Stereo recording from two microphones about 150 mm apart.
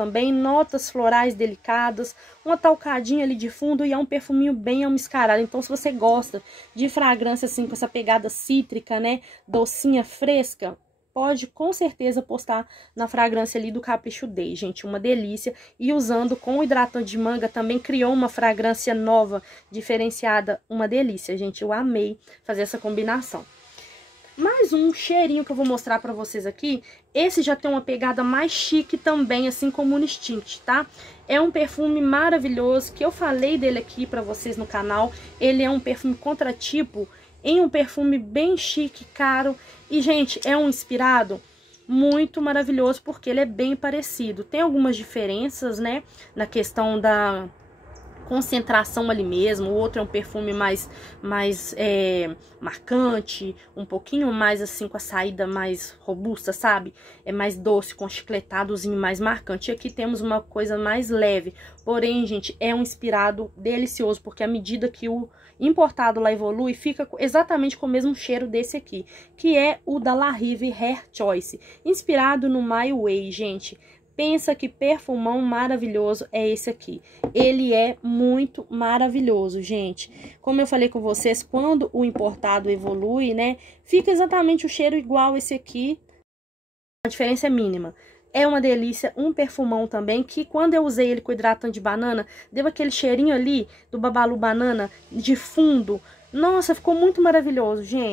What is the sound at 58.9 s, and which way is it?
A woman's voice, 5° left (ahead or behind).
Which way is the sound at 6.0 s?
35° right (ahead or behind).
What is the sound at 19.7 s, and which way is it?
A woman's voice, 5° left (ahead or behind).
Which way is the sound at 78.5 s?
35° right (ahead or behind).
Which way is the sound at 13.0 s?
20° right (ahead or behind).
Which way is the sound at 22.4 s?
5° right (ahead or behind).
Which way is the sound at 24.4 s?
90° left.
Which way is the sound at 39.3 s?
5° left (ahead or behind).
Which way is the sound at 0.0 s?
10° left (ahead or behind).